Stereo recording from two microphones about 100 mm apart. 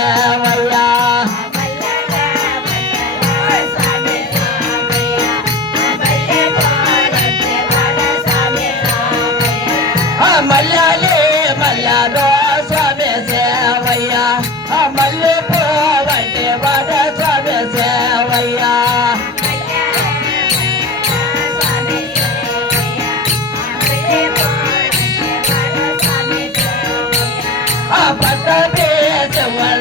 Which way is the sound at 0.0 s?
50° right (ahead or behind).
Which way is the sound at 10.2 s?
40° right (ahead or behind).